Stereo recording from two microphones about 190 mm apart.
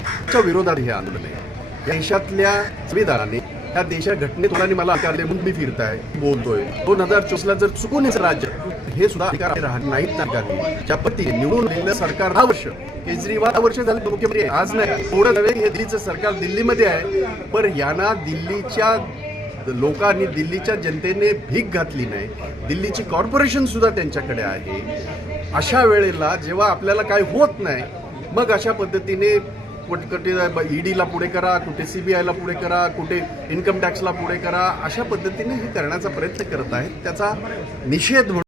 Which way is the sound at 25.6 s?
25° right (ahead or behind).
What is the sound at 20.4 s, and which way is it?
A man's voice, 25° right (ahead or behind).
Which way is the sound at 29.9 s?
20° right (ahead or behind).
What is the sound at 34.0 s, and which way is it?
A man's voice, 20° right (ahead or behind).